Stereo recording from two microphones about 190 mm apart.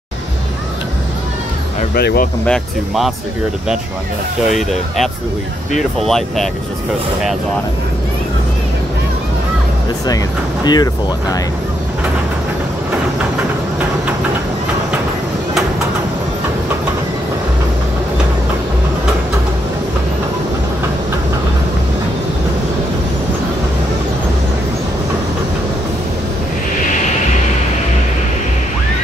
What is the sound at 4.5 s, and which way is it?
Speech, centre (ahead or behind).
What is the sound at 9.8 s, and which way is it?
Speech, 20° left (ahead or behind).